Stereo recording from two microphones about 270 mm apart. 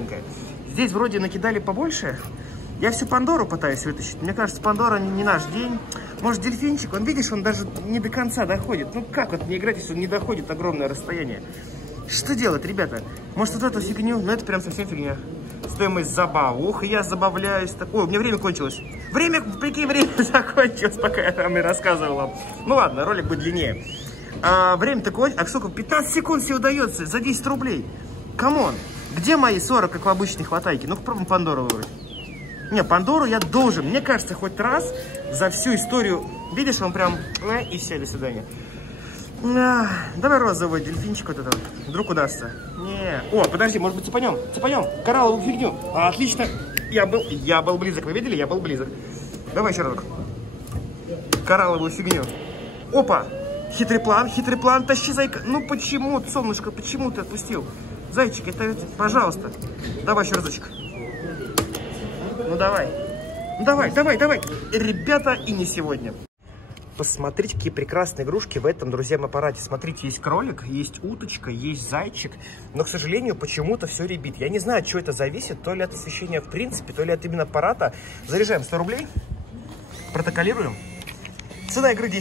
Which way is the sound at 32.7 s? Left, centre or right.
Centre.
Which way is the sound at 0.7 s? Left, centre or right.
Centre.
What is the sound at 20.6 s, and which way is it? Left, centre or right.
A man's voice, centre.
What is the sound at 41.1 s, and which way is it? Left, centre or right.
A man's voice, centre.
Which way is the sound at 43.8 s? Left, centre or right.
Centre.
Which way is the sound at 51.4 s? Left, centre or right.
Centre.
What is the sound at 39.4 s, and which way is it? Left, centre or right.
A man's voice, centre.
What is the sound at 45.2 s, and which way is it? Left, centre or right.
A man's voice, centre.